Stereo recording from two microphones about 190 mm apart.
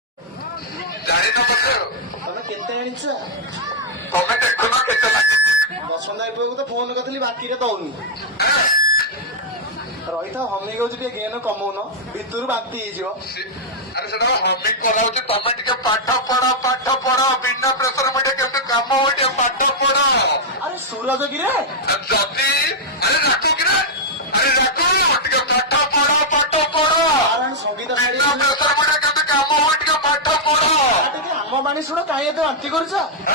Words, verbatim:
ଦଶଟା ଏପଟକୁ ତ ଫୋନ କରିଥିଲି ବାକିରେ ଦଉନି ରହିଥାଉ ହମିଙ୍ଗ ହଉଛି ଟିକେ ଗେନ କମଉନ ଭିତରୁ ବାନ୍ତି ହେଇଯିବ। ଆରେ ସେଟା ହମିଙ୍ଗ କରାଉଛି ତମେ ଟିକେ ପାଠ ପଢ ପାଠ ପଢ ବିନା ପ୍ରେସର ମିଡିଆ କେମିତି କାମ ହୁଏ ଟିକେ ପାଠ ପଢ। ଆରେ ସୁରଜ କିରେ ଯଦି ଆରେ ରାକୁ କିରେ ଆରେ ରାକୁ ଟିକେ ପାଠ ପଢ ପାଠ ପଢ ସଙ୍ଗୀତ ବିନା ପ୍ରେସର ମିଡିଆ କେମିତି କାମ ହୁଏ ଟିକେ ପାଠ ପଢ। ଟିକେ ଆମ ବାଣୀ ଶୁଣ କାହିଁ ଏତେ ବାନ୍ତି କରୁଛ।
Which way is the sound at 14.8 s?
45° left (ahead or behind).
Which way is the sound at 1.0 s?
55° left (ahead or behind).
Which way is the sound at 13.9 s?
60° left (ahead or behind).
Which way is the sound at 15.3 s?
25° left (ahead or behind).